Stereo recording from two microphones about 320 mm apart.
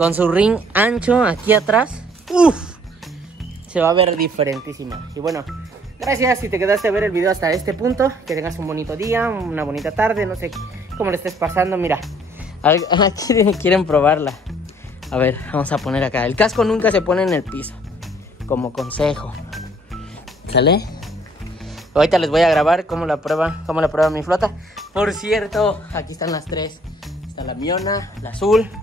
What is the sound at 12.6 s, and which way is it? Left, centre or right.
Speech, centre.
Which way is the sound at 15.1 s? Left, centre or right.
Centre.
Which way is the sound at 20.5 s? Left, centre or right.
Left.